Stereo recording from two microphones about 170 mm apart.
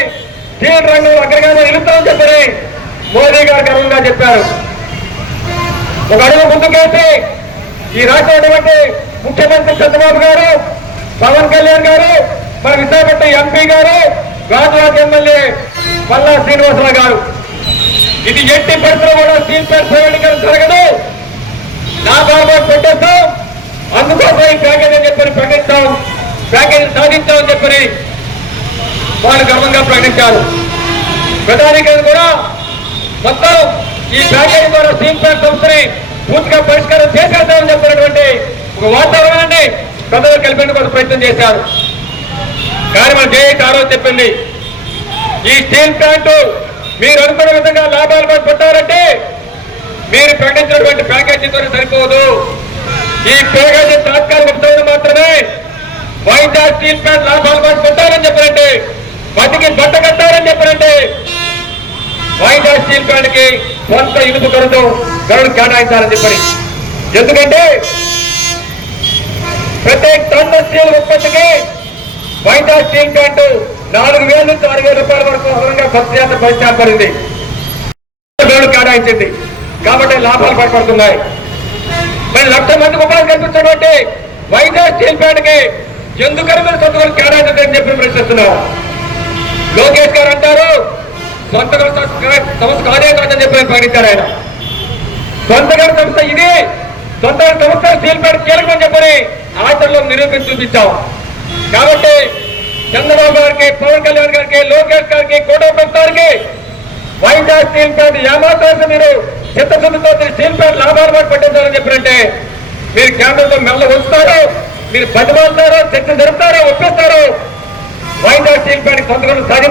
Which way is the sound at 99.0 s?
90° left.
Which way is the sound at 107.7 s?
80° left.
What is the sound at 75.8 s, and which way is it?
A man's voice, 70° left (ahead or behind).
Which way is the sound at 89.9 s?
65° left (ahead or behind).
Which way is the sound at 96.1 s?
75° left (ahead or behind).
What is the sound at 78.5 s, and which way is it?
A man's voice, 70° left (ahead or behind).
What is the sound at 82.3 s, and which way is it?
A man's voice, 80° left.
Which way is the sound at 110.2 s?
80° left.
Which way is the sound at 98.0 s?
80° left.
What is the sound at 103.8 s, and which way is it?
A man's voice, 75° left (ahead or behind).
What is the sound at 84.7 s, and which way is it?
A man's voice, 75° left (ahead or behind).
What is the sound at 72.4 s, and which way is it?
A man's voice, 70° left (ahead or behind).